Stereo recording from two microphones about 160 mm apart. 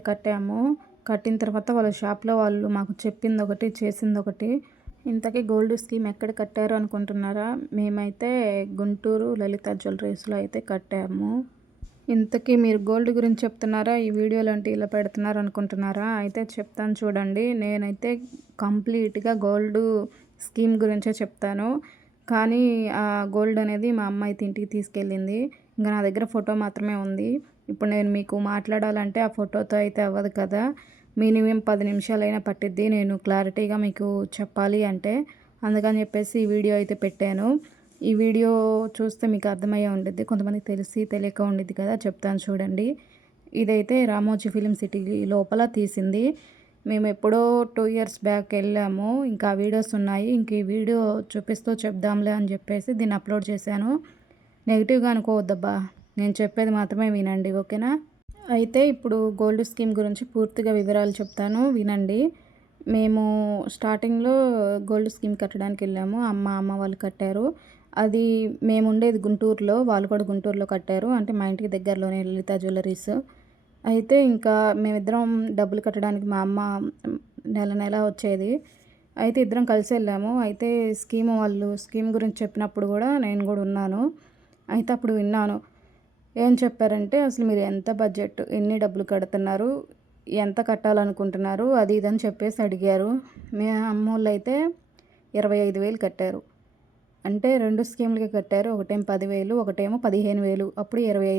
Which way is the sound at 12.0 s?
30° right (ahead or behind).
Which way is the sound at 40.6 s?
25° right (ahead or behind).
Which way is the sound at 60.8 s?
30° right (ahead or behind).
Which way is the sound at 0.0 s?
20° right (ahead or behind).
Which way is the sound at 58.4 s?
25° right (ahead or behind).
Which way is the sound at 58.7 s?
25° right (ahead or behind).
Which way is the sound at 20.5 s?
20° right (ahead or behind).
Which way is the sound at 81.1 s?
15° right (ahead or behind).